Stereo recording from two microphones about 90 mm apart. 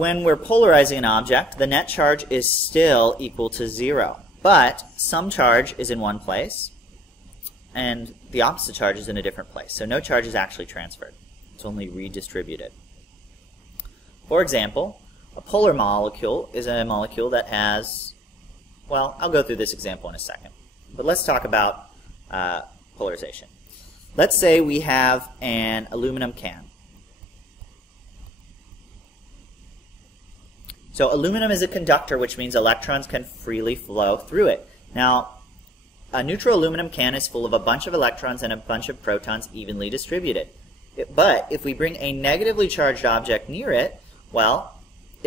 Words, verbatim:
When we're polarizing an object, the net charge is still equal to zero. But some charge is in one place, and the opposite charge is in a different place. So no charge is actually transferred. It's only redistributed. For example, a polar molecule is a molecule that has, well, I'll go through this example in a second. But let's talk about uh, polarization. Let's say we have an aluminum can. So aluminum is a conductor, which means electrons can freely flow through it. Now, a neutral aluminum can is full of a bunch of electrons and a bunch of protons evenly distributed. It, but if we bring a negatively charged object near it, well,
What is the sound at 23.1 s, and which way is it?
Speech, 15° left (ahead or behind).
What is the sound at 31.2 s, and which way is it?
Speech, 20° left (ahead or behind).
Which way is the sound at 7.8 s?
15° left (ahead or behind).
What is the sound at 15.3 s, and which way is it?
Speech, 90° left.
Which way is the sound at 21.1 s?
20° left (ahead or behind).